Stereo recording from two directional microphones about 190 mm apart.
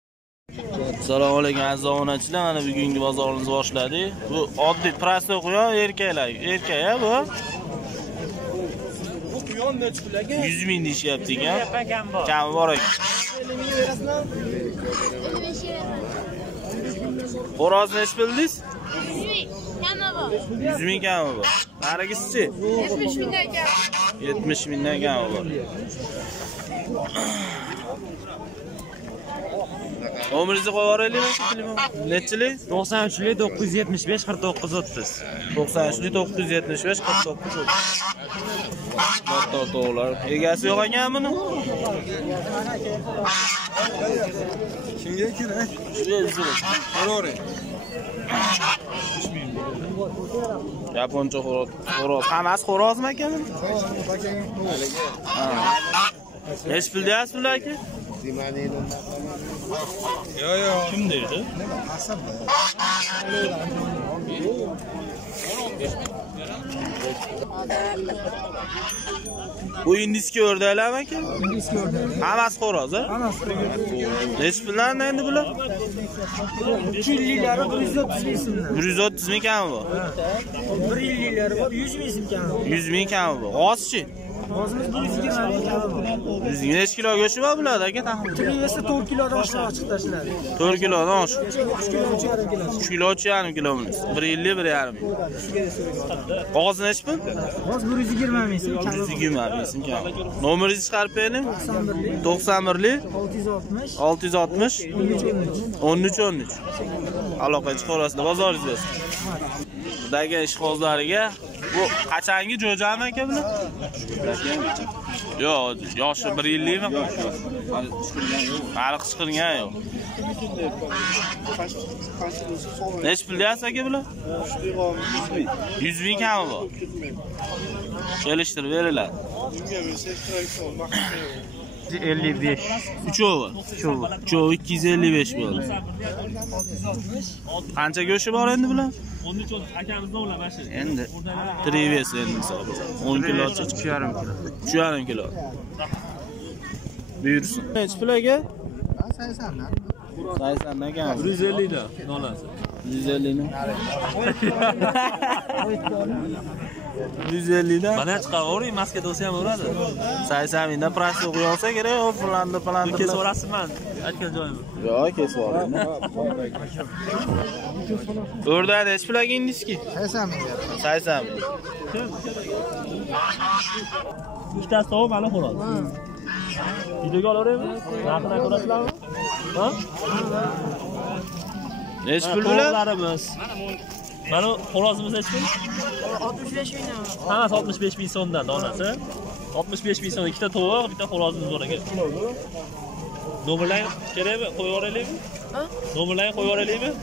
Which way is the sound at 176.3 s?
45° left (ahead or behind).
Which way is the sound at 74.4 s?
5° left (ahead or behind).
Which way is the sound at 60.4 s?
45° left (ahead or behind).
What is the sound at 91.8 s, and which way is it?
Speech, 35° left (ahead or behind).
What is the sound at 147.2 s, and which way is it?
Speech, 5° left (ahead or behind).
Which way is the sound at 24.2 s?
5° left (ahead or behind).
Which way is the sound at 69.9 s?
Centre (ahead or behind).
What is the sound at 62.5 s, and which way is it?
Goose, 20° left (ahead or behind).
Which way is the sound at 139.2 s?
70° left (ahead or behind).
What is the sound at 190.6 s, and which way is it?
Speech, 35° left (ahead or behind).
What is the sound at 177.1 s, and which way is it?
Speech, 25° left (ahead or behind).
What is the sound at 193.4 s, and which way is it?
Speech, 35° left (ahead or behind).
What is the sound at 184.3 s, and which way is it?
Speech, 35° left (ahead or behind).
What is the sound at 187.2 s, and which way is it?
Speech, 25° left (ahead or behind).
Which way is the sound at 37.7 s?
15° left (ahead or behind).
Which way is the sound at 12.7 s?
55° left (ahead or behind).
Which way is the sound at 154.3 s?
20° left (ahead or behind).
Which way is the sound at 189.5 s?
25° left (ahead or behind).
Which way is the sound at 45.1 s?
25° left (ahead or behind).